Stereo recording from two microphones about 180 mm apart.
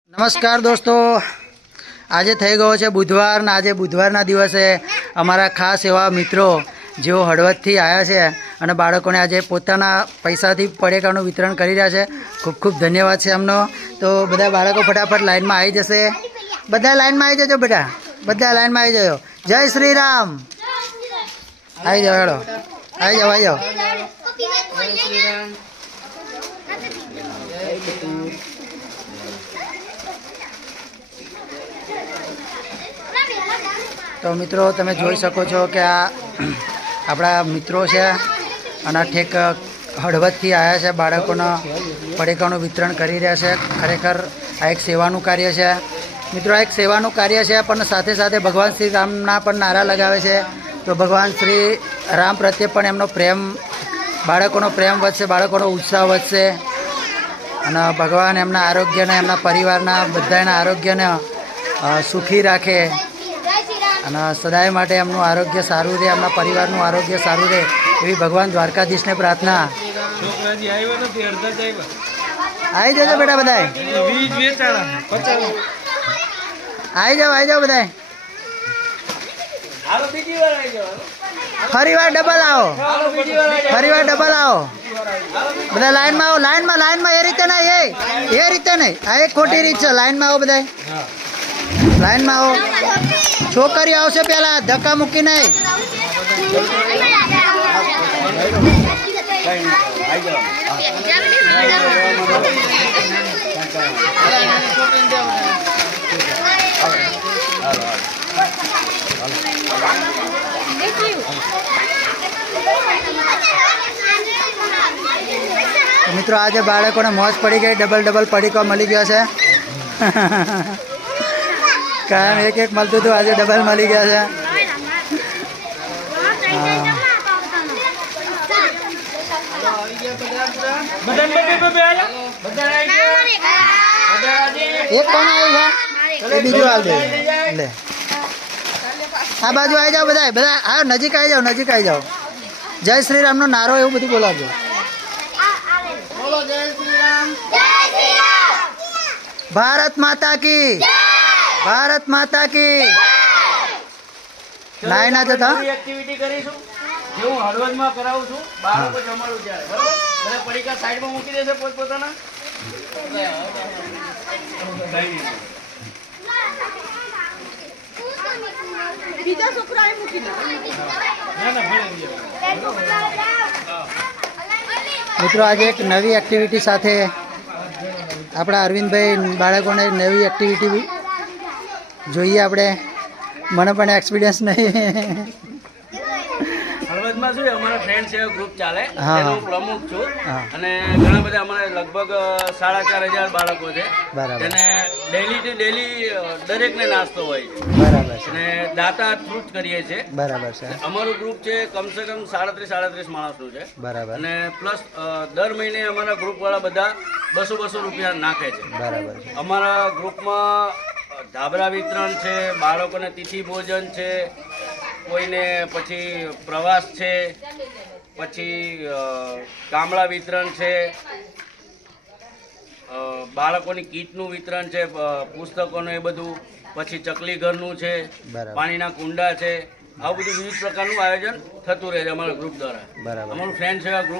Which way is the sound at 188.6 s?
5° left (ahead or behind).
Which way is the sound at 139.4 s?
20° right (ahead or behind).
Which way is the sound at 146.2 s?
10° left (ahead or behind).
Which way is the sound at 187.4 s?
15° left (ahead or behind).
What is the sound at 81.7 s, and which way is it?
Speech, 15° right (ahead or behind).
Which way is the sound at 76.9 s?
10° right (ahead or behind).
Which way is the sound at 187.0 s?
15° left (ahead or behind).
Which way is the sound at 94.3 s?
20° right (ahead or behind).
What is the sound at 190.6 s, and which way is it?
Speech, centre (ahead or behind).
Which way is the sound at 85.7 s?
10° right (ahead or behind).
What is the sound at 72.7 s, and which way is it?
Speech, 15° right (ahead or behind).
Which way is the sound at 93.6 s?
20° right (ahead or behind).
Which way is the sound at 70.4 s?
70° right (ahead or behind).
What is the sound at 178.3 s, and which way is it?
Speech, 25° right (ahead or behind).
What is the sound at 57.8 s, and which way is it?
Speech, 10° right (ahead or behind).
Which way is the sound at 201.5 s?
Centre (ahead or behind).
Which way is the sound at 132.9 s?
60° right (ahead or behind).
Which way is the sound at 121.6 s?
10° right (ahead or behind).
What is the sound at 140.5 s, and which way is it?
Speech, 20° right (ahead or behind).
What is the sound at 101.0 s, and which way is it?
Speech, 80° right.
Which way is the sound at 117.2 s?
10° right (ahead or behind).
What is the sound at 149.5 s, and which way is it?
Speech, 15° right (ahead or behind).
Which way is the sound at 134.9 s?
25° right (ahead or behind).